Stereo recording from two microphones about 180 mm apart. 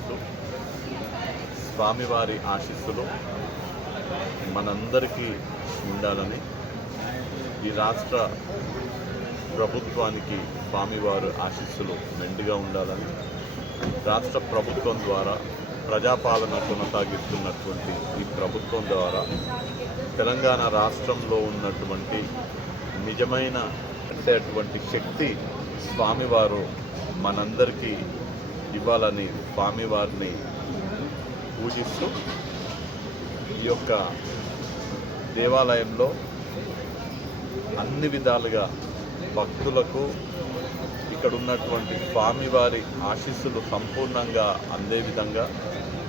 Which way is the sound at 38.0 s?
15° left (ahead or behind).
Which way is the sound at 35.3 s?
15° left (ahead or behind).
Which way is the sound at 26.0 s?
20° left (ahead or behind).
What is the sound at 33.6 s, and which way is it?
Speech, 20° left (ahead or behind).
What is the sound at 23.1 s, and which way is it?
Speech, 15° left (ahead or behind).